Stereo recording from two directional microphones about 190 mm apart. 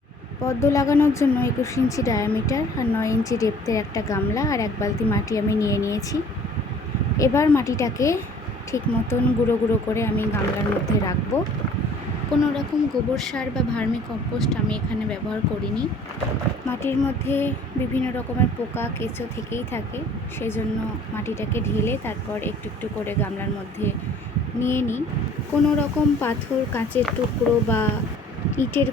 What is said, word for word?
পদ্ম লাগানোর জন্য একুশ ইঞ্চি ডায়ামিটার আর নয় ইঞ্চি ডেপথের একটা গামলা আর এক বালতি মাটি আমি নিয়ে নিয়েছি। এবার মাটিটাকে ঠিক মতন গুঁড়ো গুঁড়ো করে আমি গামলার মধ্যে রাখবো। কোনো রকম গোবর সার বা ভার্মি কম্পোস্ট আমি এখানে ব্যবহার করিনি। মাটির মধ্যে বিভিন্ন রকমের পোকা কেঁচো থেকেই থাকে, সেই জন্য মাটিটাকে ঢেলে তারপর একটু একটু করে গামলার মধ্যে নিয়ে নিই। কোনো রকম পাথর, কাঁচের টুকরো বা ইটের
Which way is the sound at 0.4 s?
15° left (ahead or behind).